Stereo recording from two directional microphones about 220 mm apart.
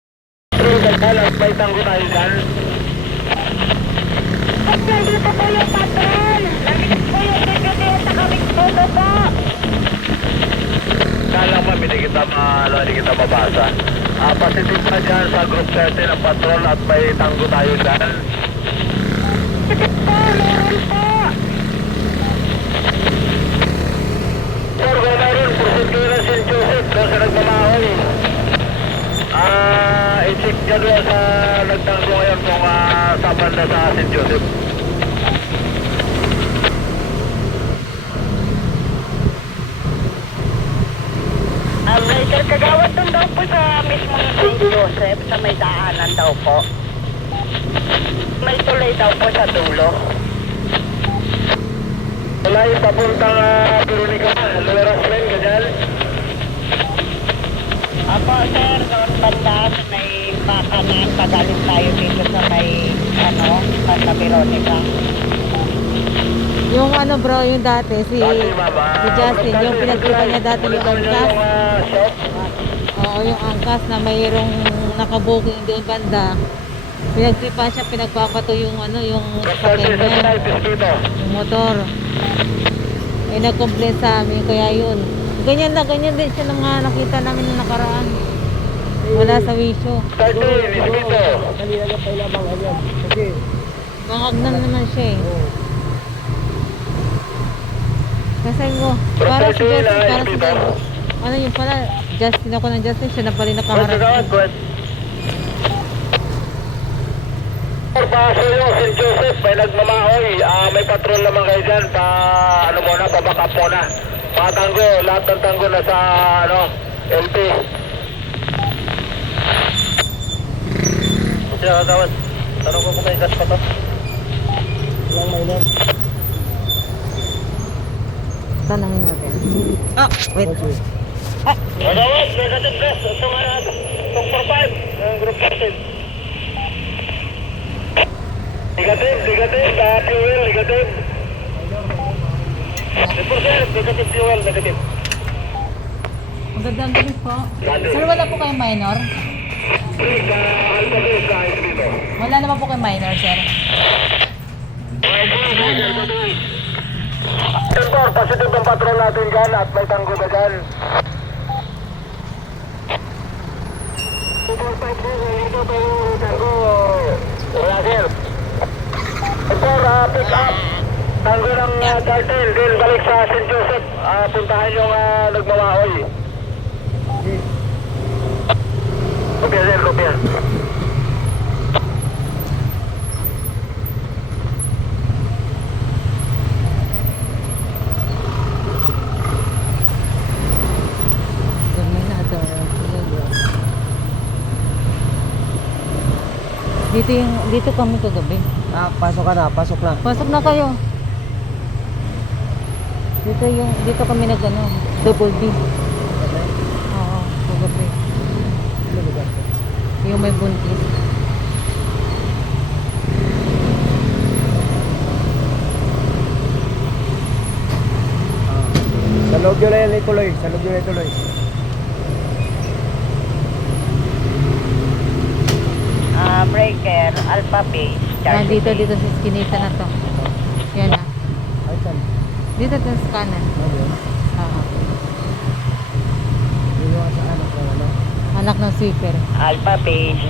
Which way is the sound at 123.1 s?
40° left (ahead or behind).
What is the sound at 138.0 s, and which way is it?
Vehicle, 30° left (ahead or behind).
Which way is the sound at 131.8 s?
30° left (ahead or behind).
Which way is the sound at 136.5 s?
30° left (ahead or behind).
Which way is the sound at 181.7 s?
30° left (ahead or behind).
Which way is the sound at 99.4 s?
40° left (ahead or behind).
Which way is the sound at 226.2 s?
30° left (ahead or behind).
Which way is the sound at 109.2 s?
40° left (ahead or behind).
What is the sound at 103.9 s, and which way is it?
Speech, 40° left (ahead or behind).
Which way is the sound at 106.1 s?
40° left (ahead or behind).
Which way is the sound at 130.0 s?
50° right (ahead or behind).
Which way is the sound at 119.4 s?
45° left (ahead or behind).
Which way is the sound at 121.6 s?
45° left (ahead or behind).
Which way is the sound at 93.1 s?
40° left (ahead or behind).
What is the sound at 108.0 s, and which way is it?
Speech, 40° left (ahead or behind).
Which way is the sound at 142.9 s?
30° left (ahead or behind).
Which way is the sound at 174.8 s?
25° left (ahead or behind).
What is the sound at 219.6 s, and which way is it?
Speech, 10° right (ahead or behind).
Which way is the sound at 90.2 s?
40° left (ahead or behind).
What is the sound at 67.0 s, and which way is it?
Speech, 10° left (ahead or behind).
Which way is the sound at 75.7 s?
20° left (ahead or behind).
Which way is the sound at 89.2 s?
10° left (ahead or behind).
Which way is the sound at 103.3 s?
Centre (ahead or behind).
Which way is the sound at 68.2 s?
40° left (ahead or behind).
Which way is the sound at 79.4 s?
40° left (ahead or behind).